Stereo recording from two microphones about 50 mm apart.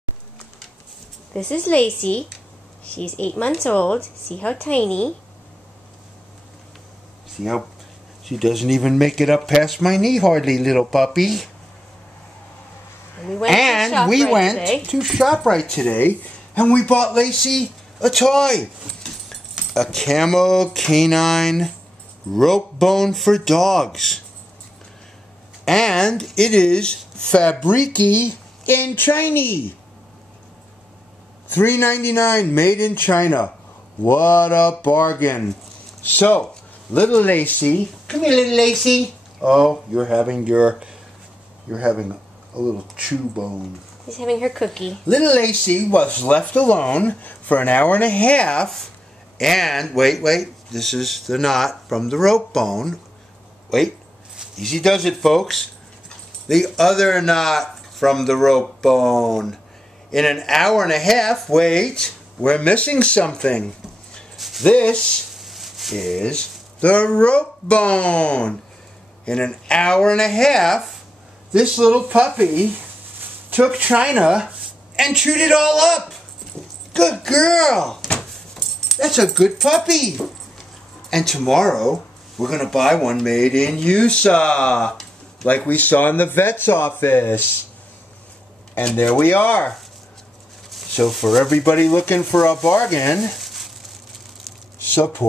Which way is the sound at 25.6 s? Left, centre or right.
Centre.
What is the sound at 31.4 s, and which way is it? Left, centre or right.
Speech, left.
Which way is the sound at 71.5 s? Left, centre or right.
Centre.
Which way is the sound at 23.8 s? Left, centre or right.
Centre.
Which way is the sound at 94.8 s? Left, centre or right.
Left.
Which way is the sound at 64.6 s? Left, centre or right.
Left.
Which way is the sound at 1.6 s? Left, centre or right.
Left.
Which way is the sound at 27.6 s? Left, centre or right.
Left.